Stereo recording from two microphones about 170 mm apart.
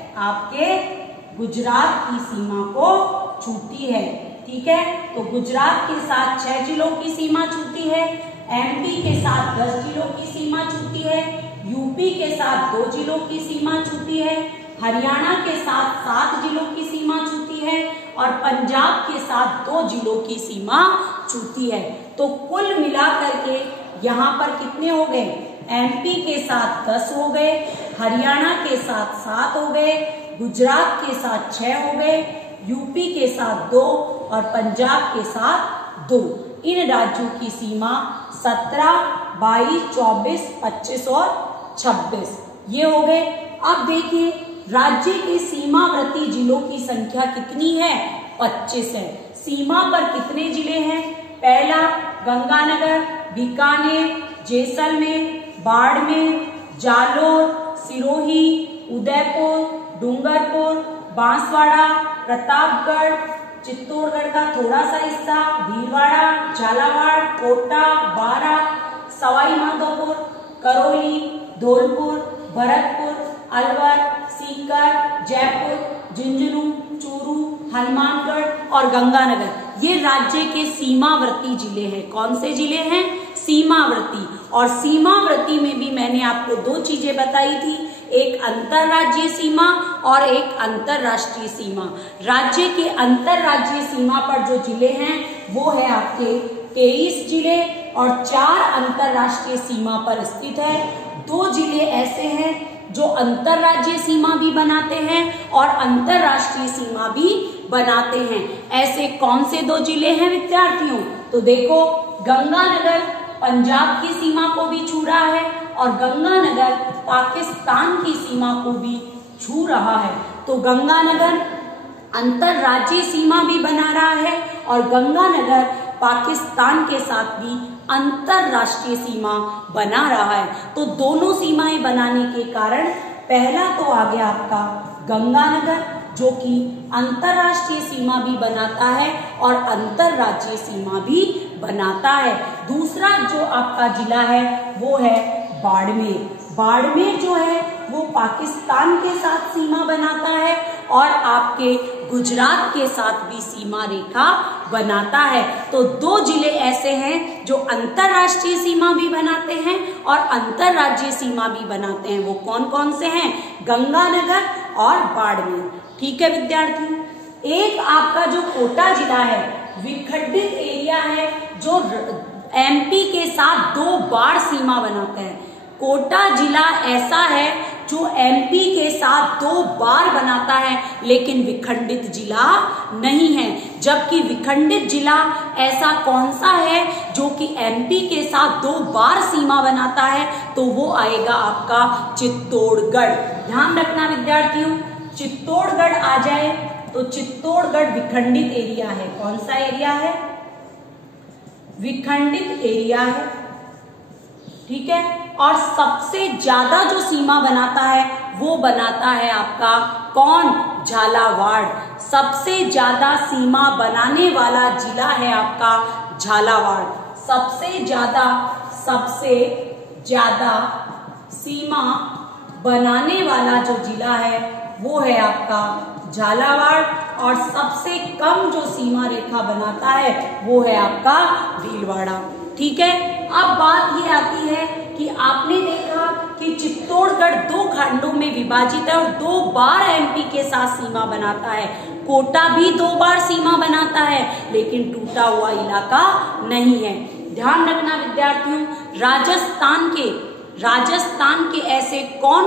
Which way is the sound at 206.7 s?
20° right (ahead or behind).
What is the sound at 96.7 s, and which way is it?
A woman's voice, 25° right (ahead or behind).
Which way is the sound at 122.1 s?
15° right (ahead or behind).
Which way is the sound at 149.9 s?
20° right (ahead or behind).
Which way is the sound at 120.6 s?
20° right (ahead or behind).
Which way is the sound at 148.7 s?
15° right (ahead or behind).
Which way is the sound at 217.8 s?
Centre (ahead or behind).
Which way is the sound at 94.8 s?
10° right (ahead or behind).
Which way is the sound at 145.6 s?
10° right (ahead or behind).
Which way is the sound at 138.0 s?
25° right (ahead or behind).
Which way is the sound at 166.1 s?
Centre (ahead or behind).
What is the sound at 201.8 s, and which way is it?
A woman's voice, centre (ahead or behind).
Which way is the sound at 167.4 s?
10° right (ahead or behind).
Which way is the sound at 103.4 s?
25° right (ahead or behind).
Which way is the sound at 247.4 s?
Centre (ahead or behind).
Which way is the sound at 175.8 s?
10° right (ahead or behind).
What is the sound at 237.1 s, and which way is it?
A woman's voice, 10° left (ahead or behind).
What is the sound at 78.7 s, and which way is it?
A woman's voice, centre (ahead or behind).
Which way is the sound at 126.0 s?
20° right (ahead or behind).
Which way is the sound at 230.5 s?
20° right (ahead or behind).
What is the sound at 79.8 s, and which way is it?
A woman's voice, 15° right (ahead or behind).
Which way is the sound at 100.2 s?
25° right (ahead or behind).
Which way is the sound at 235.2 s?
5° left (ahead or behind).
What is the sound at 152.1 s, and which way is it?
A woman's voice, 5° left (ahead or behind).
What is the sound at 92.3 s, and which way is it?
A woman's voice, 5° right (ahead or behind).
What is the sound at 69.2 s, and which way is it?
A woman's voice, 10° left (ahead or behind).